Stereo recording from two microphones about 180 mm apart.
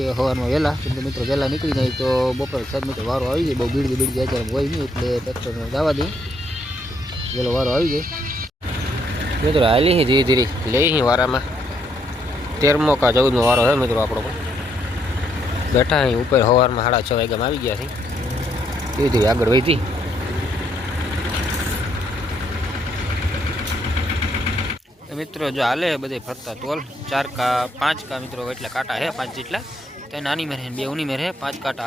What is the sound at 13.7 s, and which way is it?
Speech, 10° left (ahead or behind).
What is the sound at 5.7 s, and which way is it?
Speech, centre (ahead or behind).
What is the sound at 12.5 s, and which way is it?
Speech, 15° right (ahead or behind).